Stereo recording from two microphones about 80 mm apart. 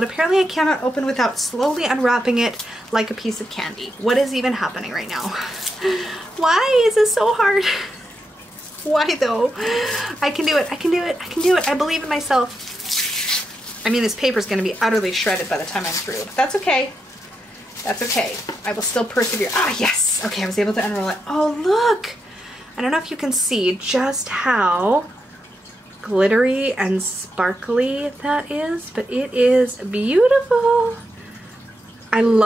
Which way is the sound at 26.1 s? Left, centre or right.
Centre.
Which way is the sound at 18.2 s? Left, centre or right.
Centre.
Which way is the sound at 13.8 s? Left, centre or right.
Centre.